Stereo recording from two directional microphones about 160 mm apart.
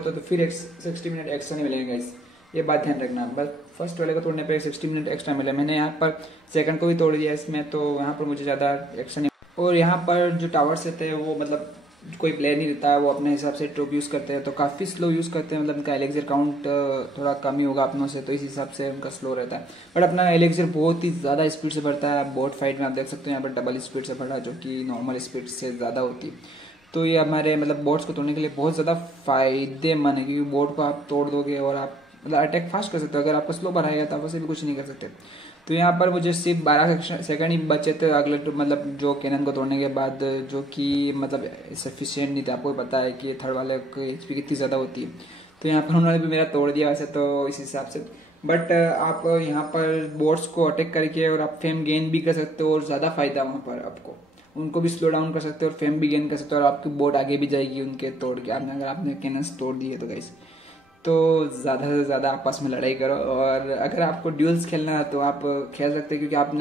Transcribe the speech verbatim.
तो फिर sixty minute extra नहीं मिलेंगे गाइस, ये बात ध्यान रखना। बस फर्स्ट वाले को तोड़ने पे सिक्सटी मिनट एक्स्ट्रा मिले। मैंने यहाँ पर सेकंड को भी तोड़ दिया इसमें, तो यहाँ पर मुझे ज़्यादा एक्स्ट्रा नहीं। और यहाँ पर जो टावर्स रहते हैं वो मतलब कोई प्लेयर नहीं रहता है, वो अपने हिसाब से ट्रूप यूज़ करते हैं, तो काफ़ी स्लो यूज़ करते हैं। मतलब उनका एलेक्सर काउंट थोड़ा कम ही होगा अपनों से, तो इस हिसाब से उनका स्लो रहता है। बट अपना एलेक्सर बहुत ही ज़्यादा स्पीड से बढ़ता है। बोट फाइट में आप देख सकते हो यहाँ पर डबल स्पीड से बढ़ा, जो कि नॉर्मल स्पीड से ज़्यादा होती है। तो ये हमारे मतलब बोट्स को तोड़ने के लिए बहुत ज़्यादा फ़ायदेमंद है, क्योंकि बोट को आप तोड़ दोगे और आप मतलब अटैक फास्ट कर सकते हो। अगर आपको स्लो बढ़ाएगा तो आप वैसे भी कुछ नहीं कर सकते। तो यहाँ पर मुझे सिर्फ बारह सेकंड ही बचे थे अगले मतलब जो कैनन को तोड़ने के बाद, जो कि मतलब सफिशिएंट नहीं था। आपको पता है कि थर्ड वाले को एचपी कितनी ज़्यादा होती है, तो यहाँ पर उन्होंने भी मेरा तोड़ दिया वैसे तो इस हिसाब से। बट आप यहाँ पर बोट्स को अटैक करके और आप फेम गेन भी कर सकते हो, और ज़्यादा फायदा वहाँ पर आपको, उनको भी स्लो डाउन कर सकते हो और फेम भी गेन कर सकते हो, और आपकी बोट आगे भी जाएगी उनके तोड़ के, आपने अगर आपने कैनन्स तोड़ दिए तो गाइस। तो ज़्यादा से ज़्यादा आपस में लड़ाई करो, और अगर आपको ड्यूल्स खेलना है तो आप खेल सकते हैं, क्योंकि आपने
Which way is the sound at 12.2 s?
50° left (ahead or behind).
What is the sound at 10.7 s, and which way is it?
Speech, 50° left (ahead or behind).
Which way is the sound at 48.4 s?
55° left (ahead or behind).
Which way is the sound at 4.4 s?
40° left (ahead or behind).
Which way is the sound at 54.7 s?
45° left (ahead or behind).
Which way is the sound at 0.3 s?
45° left (ahead or behind).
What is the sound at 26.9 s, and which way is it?
Speech, 35° left (ahead or behind).